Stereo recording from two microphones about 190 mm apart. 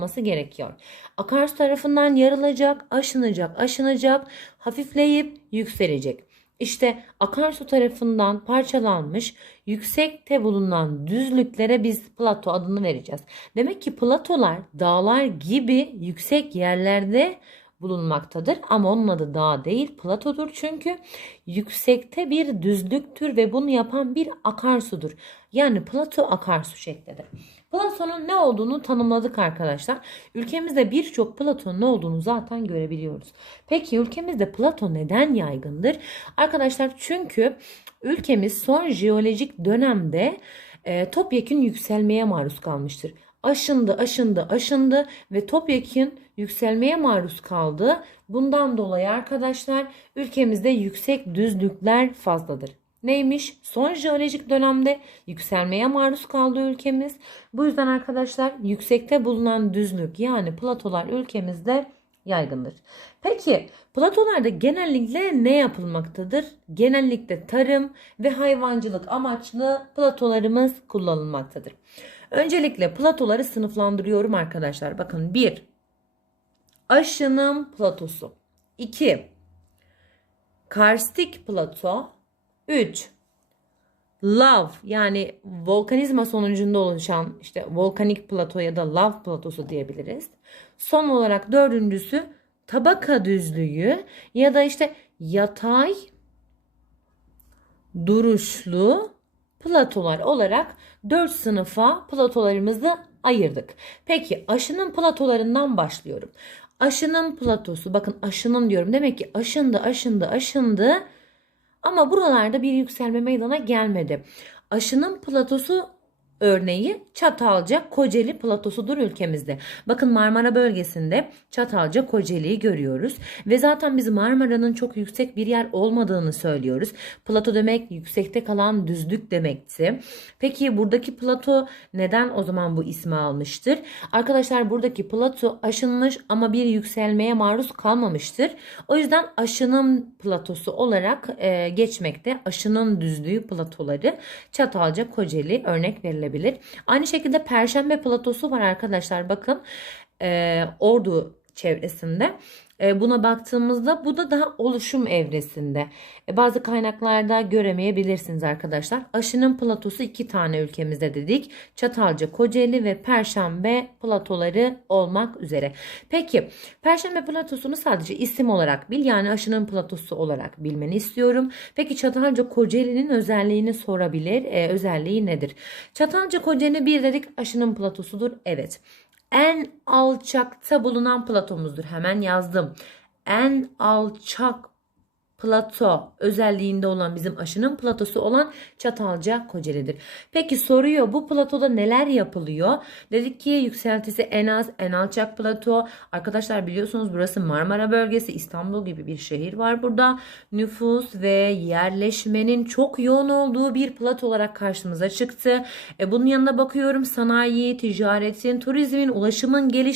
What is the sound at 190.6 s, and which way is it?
Speech, 45° right (ahead or behind).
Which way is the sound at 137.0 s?
40° right (ahead or behind).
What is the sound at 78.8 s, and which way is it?
Speech, 50° right (ahead or behind).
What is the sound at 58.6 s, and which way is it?
Speech, 35° right (ahead or behind).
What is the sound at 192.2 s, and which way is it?
Speech, 80° right.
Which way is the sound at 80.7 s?
65° right (ahead or behind).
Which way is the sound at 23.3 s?
30° right (ahead or behind).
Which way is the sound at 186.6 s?
90° right.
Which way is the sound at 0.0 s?
40° right (ahead or behind).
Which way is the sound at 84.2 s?
65° right (ahead or behind).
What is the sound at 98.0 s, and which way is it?
A woman's voice, 55° right (ahead or behind).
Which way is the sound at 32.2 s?
30° right (ahead or behind).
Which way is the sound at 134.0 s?
45° right (ahead or behind).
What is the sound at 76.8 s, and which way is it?
Speech, 65° right (ahead or behind).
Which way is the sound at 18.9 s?
45° right (ahead or behind).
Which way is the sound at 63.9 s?
40° right (ahead or behind).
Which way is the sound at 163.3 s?
45° right (ahead or behind).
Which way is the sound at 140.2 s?
45° right (ahead or behind).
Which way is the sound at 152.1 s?
60° right (ahead or behind).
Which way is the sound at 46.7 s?
45° right (ahead or behind).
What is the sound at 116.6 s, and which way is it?
A woman's voice, 50° right (ahead or behind).